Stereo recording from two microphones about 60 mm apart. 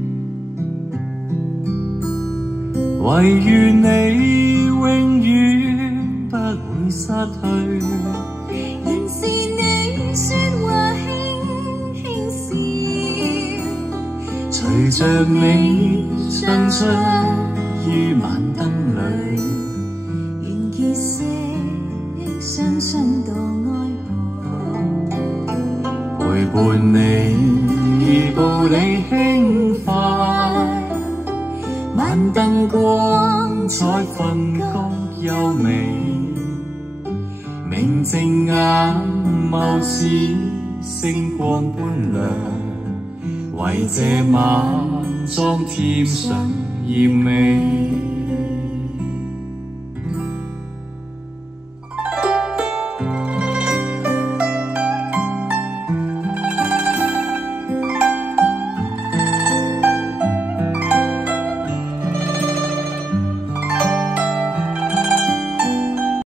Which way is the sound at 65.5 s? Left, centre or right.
Right.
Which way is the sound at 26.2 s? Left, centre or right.
Right.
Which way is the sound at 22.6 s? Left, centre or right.
Right.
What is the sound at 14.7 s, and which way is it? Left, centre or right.
Music, right.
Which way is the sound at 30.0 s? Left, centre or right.
Right.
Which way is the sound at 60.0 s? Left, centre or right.
Right.